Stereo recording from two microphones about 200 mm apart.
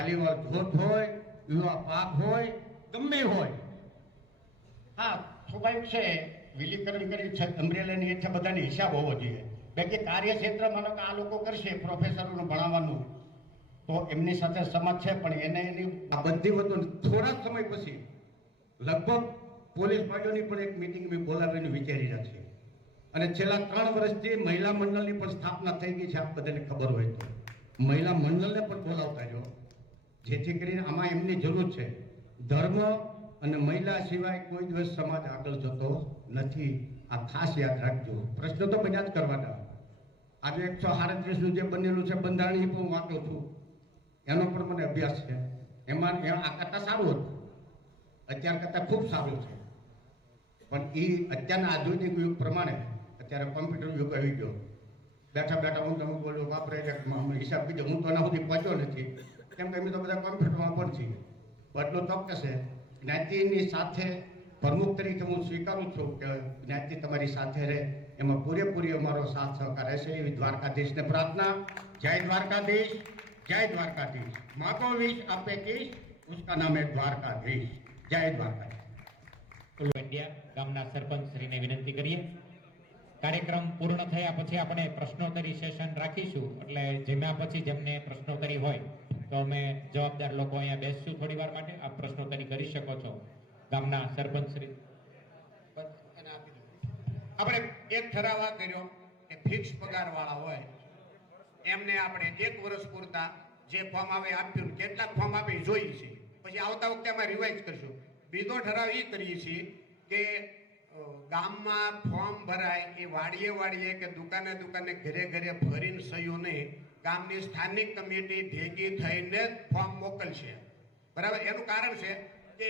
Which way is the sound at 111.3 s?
60° right (ahead or behind).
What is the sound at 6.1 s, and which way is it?
A man's voice, 50° right (ahead or behind).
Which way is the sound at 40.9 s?
60° right (ahead or behind).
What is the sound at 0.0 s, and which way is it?
A man's voice, 60° right (ahead or behind).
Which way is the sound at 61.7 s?
60° right (ahead or behind).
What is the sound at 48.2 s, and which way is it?
A man's voice, 60° right (ahead or behind).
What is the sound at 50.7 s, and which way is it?
A man's voice, 60° right (ahead or behind).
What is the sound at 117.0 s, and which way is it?
A man's voice, 55° right (ahead or behind).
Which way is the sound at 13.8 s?
45° right (ahead or behind).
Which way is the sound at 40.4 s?
60° right (ahead or behind).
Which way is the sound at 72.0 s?
80° right.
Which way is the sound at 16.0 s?
60° right (ahead or behind).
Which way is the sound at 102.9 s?
60° right (ahead or behind).